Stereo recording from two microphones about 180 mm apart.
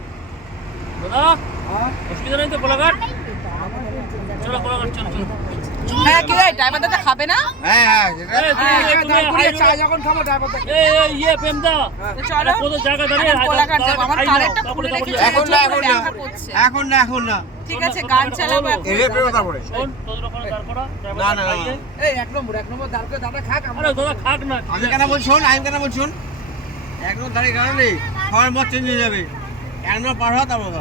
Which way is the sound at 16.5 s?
40° left (ahead or behind).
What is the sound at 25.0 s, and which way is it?
A man's voice, 35° left (ahead or behind).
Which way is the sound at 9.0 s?
65° left (ahead or behind).